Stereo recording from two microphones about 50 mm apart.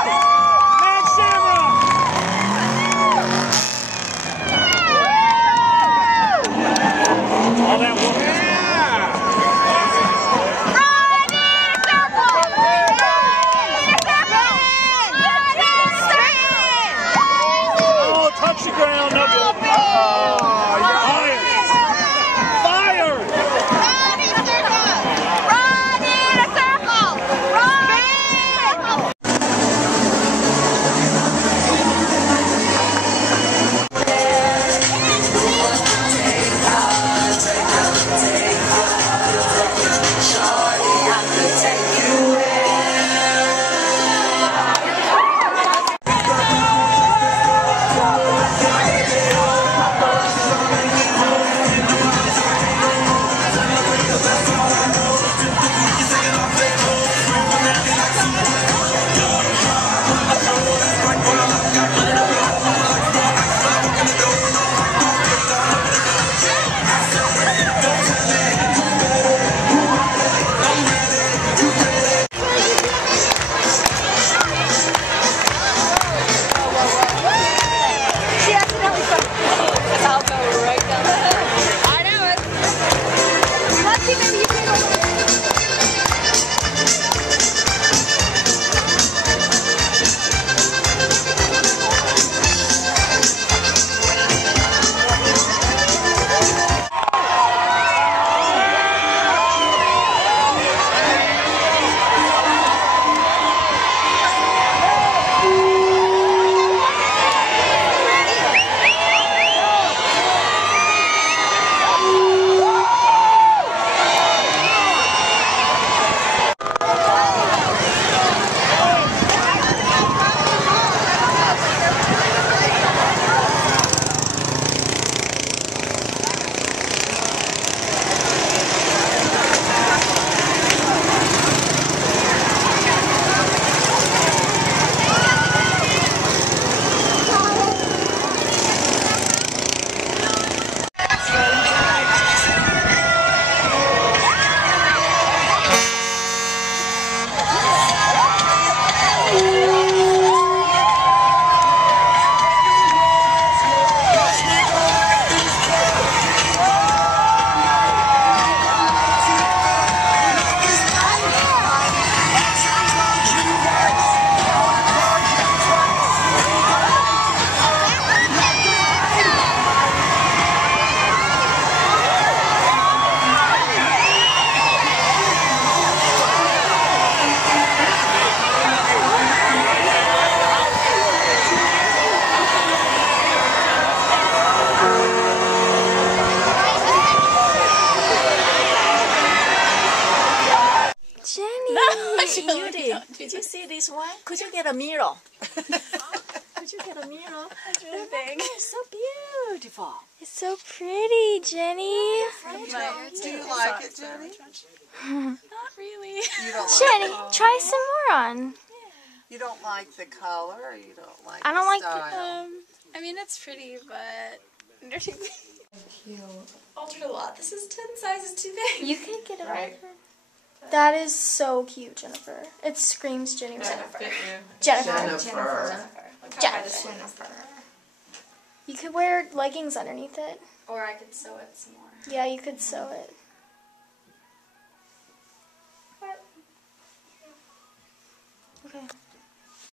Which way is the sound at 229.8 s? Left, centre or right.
Centre.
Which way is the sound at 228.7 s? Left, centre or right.
Centre.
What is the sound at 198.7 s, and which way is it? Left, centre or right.
Speech, right.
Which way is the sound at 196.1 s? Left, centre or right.
Right.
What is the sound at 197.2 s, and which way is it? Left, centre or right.
Speech, right.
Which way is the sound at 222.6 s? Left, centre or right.
Centre.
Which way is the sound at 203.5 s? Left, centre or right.
Centre.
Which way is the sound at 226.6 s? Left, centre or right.
Right.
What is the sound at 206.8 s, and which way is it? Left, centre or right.
Speech, centre.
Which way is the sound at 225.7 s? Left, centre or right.
Centre.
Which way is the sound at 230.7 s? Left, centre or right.
Right.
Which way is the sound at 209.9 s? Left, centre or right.
Centre.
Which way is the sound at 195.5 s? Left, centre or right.
Right.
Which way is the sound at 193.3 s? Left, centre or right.
Left.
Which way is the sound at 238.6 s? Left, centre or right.
Centre.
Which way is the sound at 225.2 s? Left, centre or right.
Right.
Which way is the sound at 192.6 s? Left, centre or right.
Left.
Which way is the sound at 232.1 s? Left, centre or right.
Centre.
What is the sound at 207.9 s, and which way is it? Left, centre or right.
Speech, centre.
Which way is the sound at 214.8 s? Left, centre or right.
Right.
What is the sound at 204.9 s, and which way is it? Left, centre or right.
Speech, centre.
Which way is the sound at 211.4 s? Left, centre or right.
Centre.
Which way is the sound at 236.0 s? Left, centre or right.
Right.